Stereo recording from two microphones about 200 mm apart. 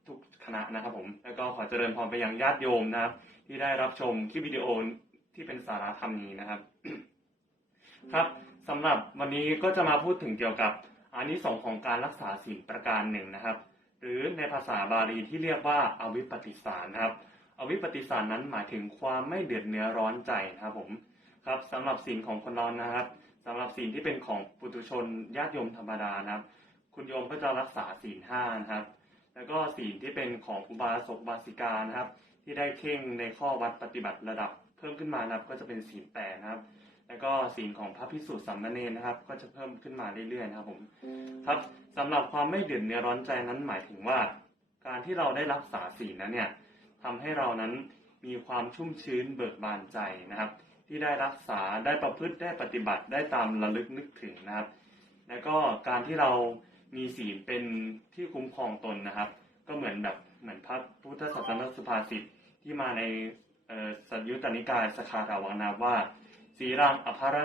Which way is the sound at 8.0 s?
10° left (ahead or behind).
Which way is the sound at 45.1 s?
5° left (ahead or behind).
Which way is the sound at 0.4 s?
10° left (ahead or behind).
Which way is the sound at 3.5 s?
5° left (ahead or behind).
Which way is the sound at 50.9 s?
5° left (ahead or behind).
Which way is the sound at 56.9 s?
5° left (ahead or behind).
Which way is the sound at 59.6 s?
5° left (ahead or behind).